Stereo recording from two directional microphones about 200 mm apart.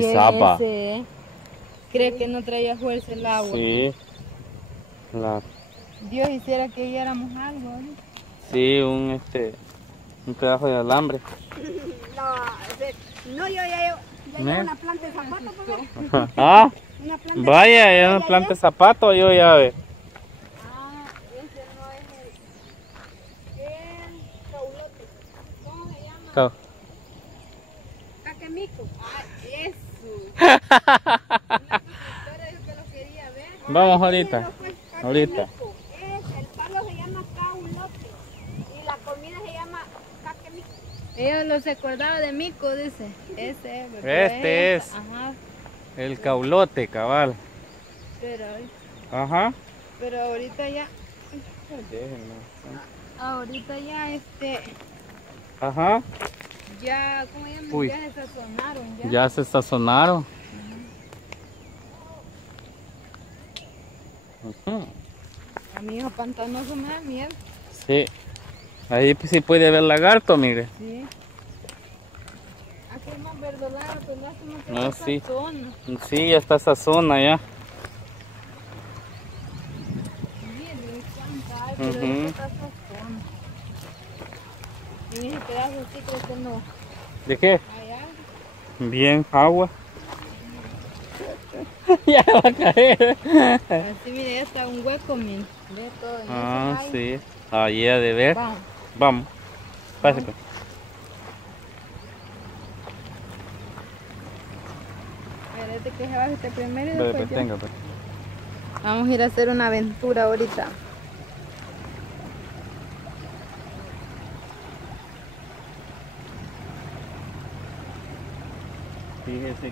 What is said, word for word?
Zapa. ¿Crees que no traía fuerza el agua? Sí. Claro. Dios hiciera que guiáramos algo, ¿no? Sí, un este un pedazo de alambre. No, ese, no yo ya llevo, ya llevo ¿Eh? una planta de zapato, papá. Ah, una planta vaya, de, ya una planta de zapato, yo ya ve. Ah, ese no es el, el caulote. ¿Cómo se llama? Cau. Caquemico. Ah, eso. Una dijo que lo quería ver. Vamos ahorita. Ahorita. Es, el palo se llama caulote y la comida se llama caquemico. Ella lo se acordaba de mico, dice. Ese es. Este es. Ajá. El caulote, cabal. Pero ahorita. Ajá. Pero ahorita ya. Déjenme. Ahorita ya este. Ajá. Ya, ¿cómo se llama? Uy. Ya se sazonaron. Ya, ya se sazonaron. Uh-huh. A mí los pantanosos me da miedo. Sí. Ahí pues, sí puede haber lagarto, mire. Sí. Aquí hay más verdolaga, pero no que no, sí. Sazona. Sí, ya está esa zona ya. Mire, cuánta hay, pero uh-huh. está sazona. En ese pedazo sí creo que no. ¿De qué? Hay algo. Bien, agua. Ya va a caer. Así, mire, ya está un hueco, mire. Ve todo. Ah, sí. Ahí ha de ver. Vamos. Vamos. Pase. Vamos. Espérate que se baje este primero y después pues, yo. Tenga, pues. Vamos a ir a hacer una aventura ahorita. Fíjese.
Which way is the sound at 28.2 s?
50° left (ahead or behind).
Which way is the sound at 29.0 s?
35° left (ahead or behind).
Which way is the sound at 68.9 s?
15° left (ahead or behind).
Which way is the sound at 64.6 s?
20° left (ahead or behind).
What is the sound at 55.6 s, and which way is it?
Speech, 10° left (ahead or behind).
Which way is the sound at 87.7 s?
35° left (ahead or behind).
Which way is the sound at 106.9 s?
15° left (ahead or behind).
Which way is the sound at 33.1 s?
45° left (ahead or behind).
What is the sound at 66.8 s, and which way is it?
Speech, 45° right (ahead or behind).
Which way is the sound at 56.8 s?
50° left (ahead or behind).